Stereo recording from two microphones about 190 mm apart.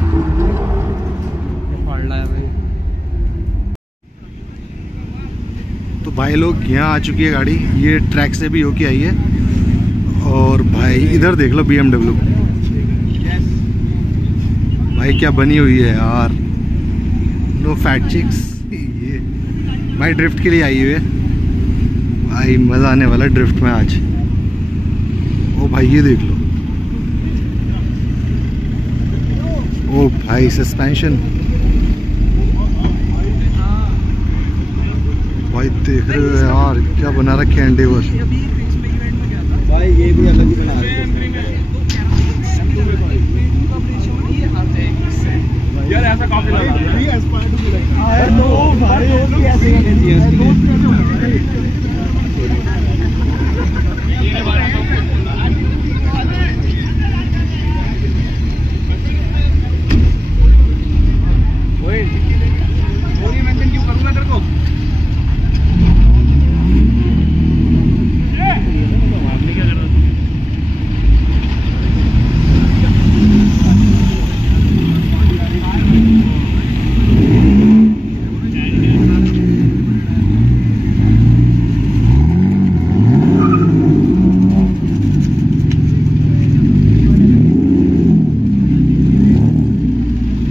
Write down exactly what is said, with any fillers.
तो भाई लोग यहाँ आ चुकी है गाड़ी, ये ट्रैक से भी होके आई है। और भाई इधर देख लो बी एम डब्ल्यू भाई क्या बनी हुई है यार, नो फैट चिक्स। ये भाई ड्रिफ्ट के लिए आई हुई है भाई, मज़ा आने वाला है ड्रिफ्ट में आज। ओ भाई ये देख लो, ओ भाई सस्पेंशन भाई देख रहे हो यार क्या बना रखे हैं एंडेवर भाई, ये भी अलग ही बना रहे हैं यार, ऐसा काफी लगा है यार तो भाई ये ऐसे ही है ओए और ये मेंशन क्यों करूंगा तेरे को।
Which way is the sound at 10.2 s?
5° left (ahead or behind).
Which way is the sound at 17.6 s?
5° left (ahead or behind).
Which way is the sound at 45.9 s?
45° left (ahead or behind).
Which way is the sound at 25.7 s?
5° left (ahead or behind).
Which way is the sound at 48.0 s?
45° left (ahead or behind).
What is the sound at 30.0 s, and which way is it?
Speech, 25° left (ahead or behind).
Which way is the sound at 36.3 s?
10° left (ahead or behind).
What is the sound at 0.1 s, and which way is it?
Music, 15° right (ahead or behind).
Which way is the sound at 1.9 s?
25° right (ahead or behind).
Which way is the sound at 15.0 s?
5° left (ahead or behind).